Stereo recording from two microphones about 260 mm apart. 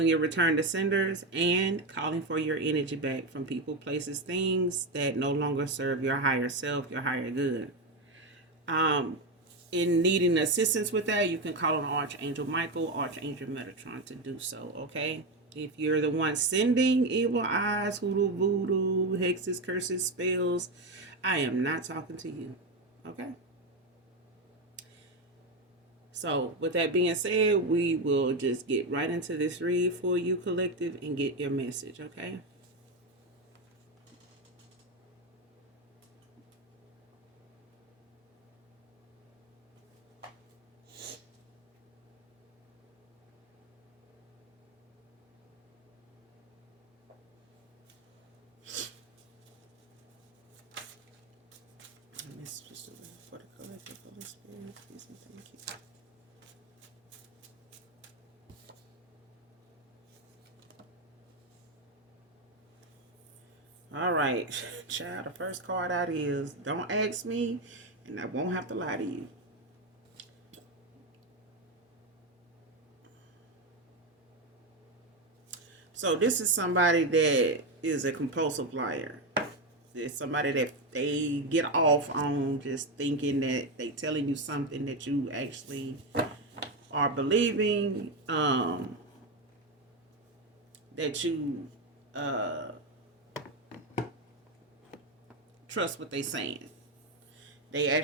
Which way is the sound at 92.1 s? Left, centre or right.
Right.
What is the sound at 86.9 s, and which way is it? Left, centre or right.
Speech, right.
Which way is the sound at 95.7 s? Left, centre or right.
Right.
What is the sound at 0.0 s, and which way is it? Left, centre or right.
Speech, right.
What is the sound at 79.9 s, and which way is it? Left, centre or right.
Speech, right.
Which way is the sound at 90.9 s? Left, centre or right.
Right.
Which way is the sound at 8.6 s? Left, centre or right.
Right.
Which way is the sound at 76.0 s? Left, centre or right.
Right.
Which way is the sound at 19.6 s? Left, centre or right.
Right.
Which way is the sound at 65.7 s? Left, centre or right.
Right.